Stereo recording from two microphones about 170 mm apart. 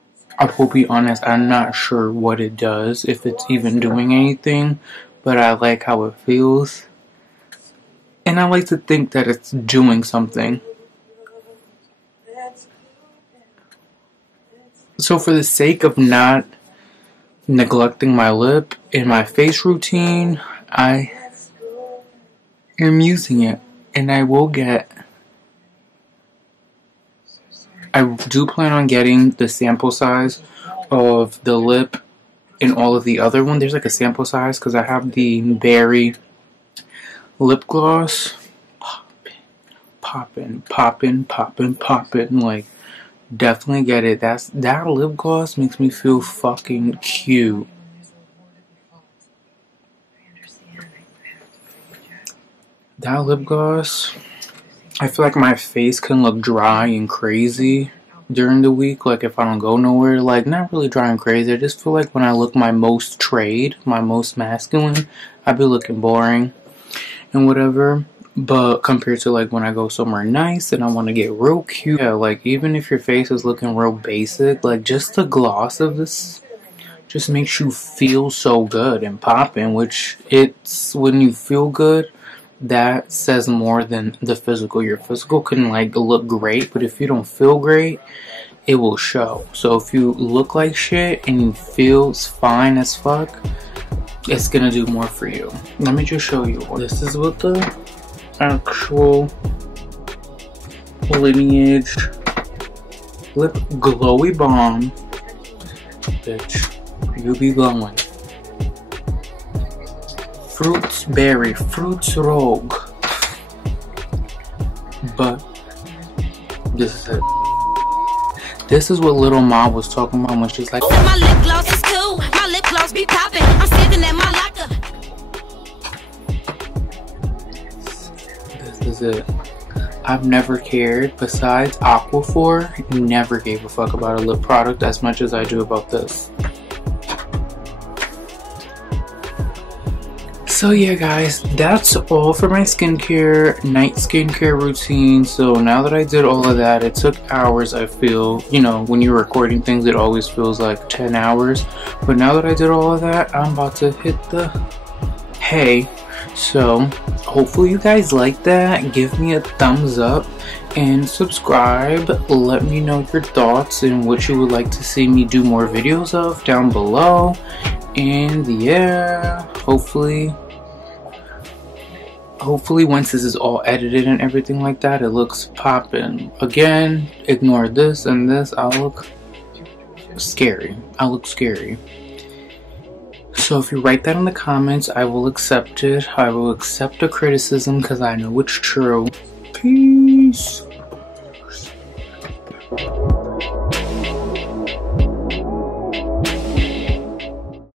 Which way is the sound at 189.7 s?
Centre (ahead or behind).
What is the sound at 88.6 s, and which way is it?
Speech, 5° left (ahead or behind).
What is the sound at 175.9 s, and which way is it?
Speech, 5° left (ahead or behind).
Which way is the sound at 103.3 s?
Centre (ahead or behind).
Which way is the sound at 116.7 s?
Centre (ahead or behind).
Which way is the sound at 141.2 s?
5° left (ahead or behind).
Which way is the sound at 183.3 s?
5° left (ahead or behind).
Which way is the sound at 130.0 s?
5° left (ahead or behind).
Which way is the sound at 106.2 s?
Centre (ahead or behind).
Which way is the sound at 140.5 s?
Centre (ahead or behind).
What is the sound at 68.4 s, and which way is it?
Speech, 5° left (ahead or behind).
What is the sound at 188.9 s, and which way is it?
Speech, 10° right (ahead or behind).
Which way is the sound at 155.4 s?
5° left (ahead or behind).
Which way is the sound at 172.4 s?
5° left (ahead or behind).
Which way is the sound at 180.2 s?
5° left (ahead or behind).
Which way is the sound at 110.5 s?
10° left (ahead or behind).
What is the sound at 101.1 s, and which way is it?
Speech, 5° left (ahead or behind).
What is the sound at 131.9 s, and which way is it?
Speech, 10° left (ahead or behind).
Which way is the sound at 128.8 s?
Centre (ahead or behind).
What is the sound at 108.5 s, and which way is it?
Music, centre (ahead or behind).